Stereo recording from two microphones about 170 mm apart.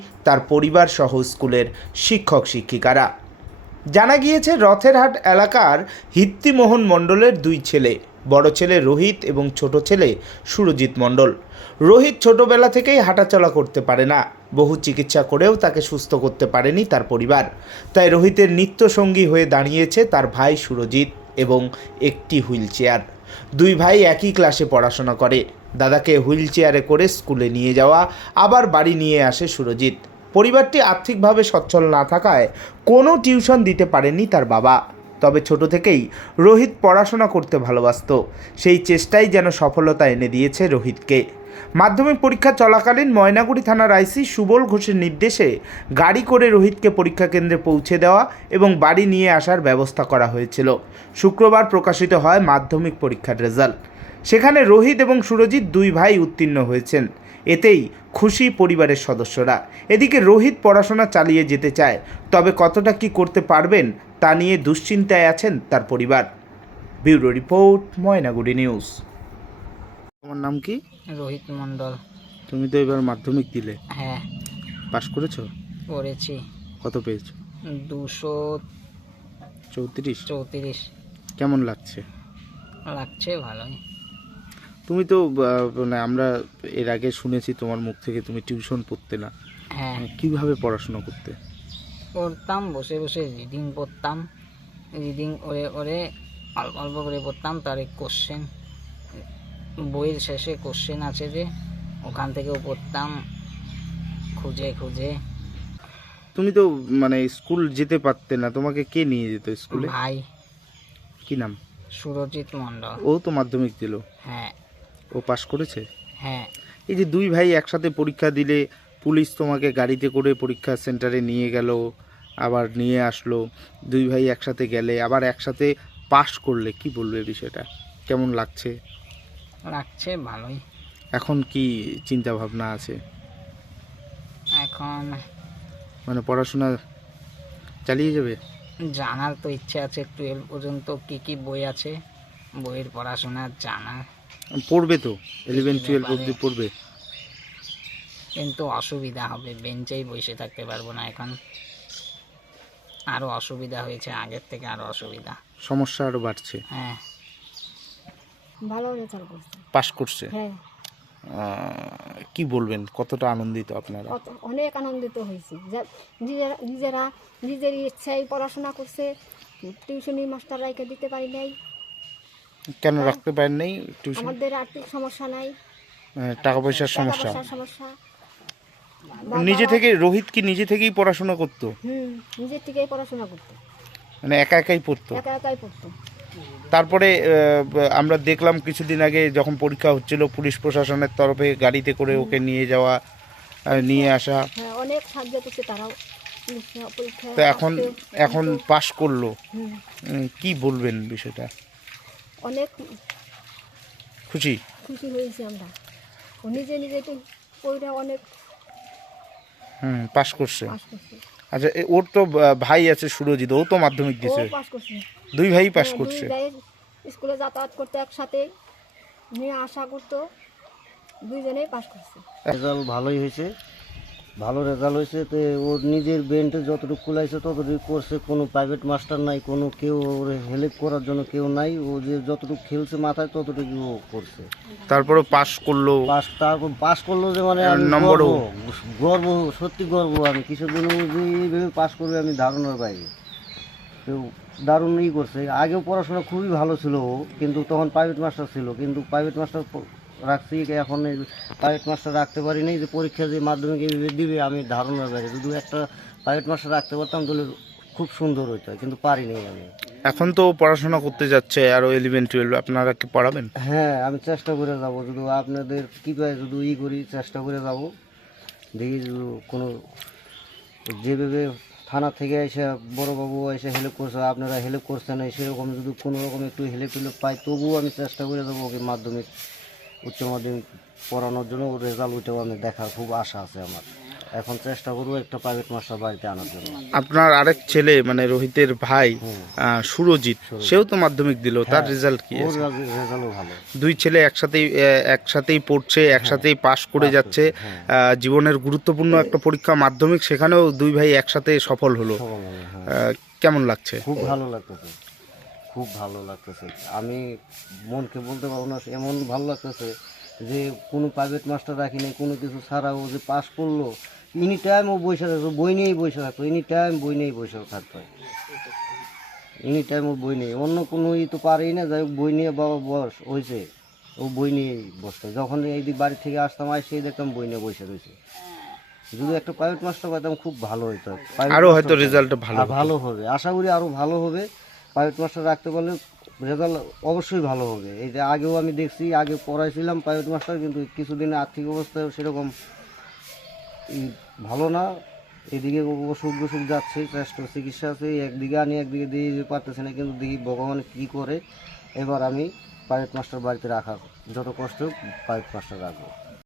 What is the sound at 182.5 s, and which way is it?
A child's voice, 40° left (ahead or behind).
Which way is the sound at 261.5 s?
Centre (ahead or behind).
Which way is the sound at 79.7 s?
Centre (ahead or behind).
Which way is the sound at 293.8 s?
5° right (ahead or behind).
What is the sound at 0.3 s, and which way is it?
Speech, 20° right (ahead or behind).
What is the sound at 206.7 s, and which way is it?
Speech, 40° left (ahead or behind).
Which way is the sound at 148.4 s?
10° left (ahead or behind).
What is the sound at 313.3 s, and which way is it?
Speech, 15° left (ahead or behind).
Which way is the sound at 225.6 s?
5° left (ahead or behind).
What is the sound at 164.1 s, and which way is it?
Speech, 35° left (ahead or behind).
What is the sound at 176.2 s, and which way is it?
Speech, centre (ahead or behind).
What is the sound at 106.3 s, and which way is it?
Speech, centre (ahead or behind).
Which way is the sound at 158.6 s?
35° left (ahead or behind).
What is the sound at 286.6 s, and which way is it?
Speech, centre (ahead or behind).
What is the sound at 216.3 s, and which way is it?
Speech, 40° left (ahead or behind).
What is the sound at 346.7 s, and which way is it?
Speech, 20° left (ahead or behind).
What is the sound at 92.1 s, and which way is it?
Speech, 10° left (ahead or behind).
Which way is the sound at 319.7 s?
30° left (ahead or behind).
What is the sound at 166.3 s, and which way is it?
A child's voice, 35° left (ahead or behind).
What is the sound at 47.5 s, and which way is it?
Speech, 15° right (ahead or behind).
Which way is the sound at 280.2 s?
30° left (ahead or behind).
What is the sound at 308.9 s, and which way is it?
Speech, 15° left (ahead or behind).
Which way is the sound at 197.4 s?
Centre (ahead or behind).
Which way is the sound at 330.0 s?
5° left (ahead or behind).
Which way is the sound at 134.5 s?
10° left (ahead or behind).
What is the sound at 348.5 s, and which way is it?
Speech, 25° left (ahead or behind).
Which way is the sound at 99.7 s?
10° left (ahead or behind).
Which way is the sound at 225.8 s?
30° left (ahead or behind).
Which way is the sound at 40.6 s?
15° right (ahead or behind).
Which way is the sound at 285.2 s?
30° left (ahead or behind).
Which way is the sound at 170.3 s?
40° left (ahead or behind).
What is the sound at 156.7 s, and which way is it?
Speech, 10° left (ahead or behind).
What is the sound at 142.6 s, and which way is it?
Speech, 10° left (ahead or behind).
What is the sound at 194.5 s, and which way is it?
Speech, 25° left (ahead or behind).